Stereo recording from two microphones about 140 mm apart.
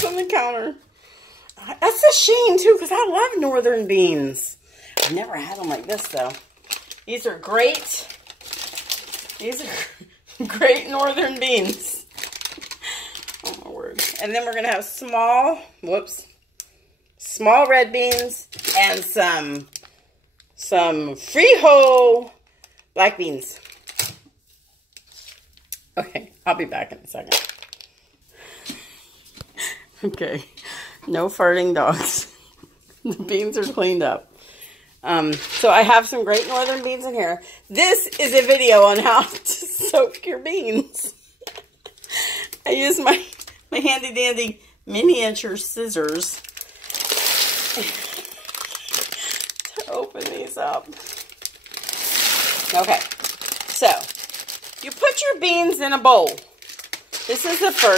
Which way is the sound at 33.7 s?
15° right (ahead or behind).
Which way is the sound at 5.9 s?
Centre (ahead or behind).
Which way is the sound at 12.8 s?
5° right (ahead or behind).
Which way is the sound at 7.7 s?
50° right (ahead or behind).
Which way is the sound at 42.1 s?
25° right (ahead or behind).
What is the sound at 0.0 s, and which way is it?
Speech, 20° right (ahead or behind).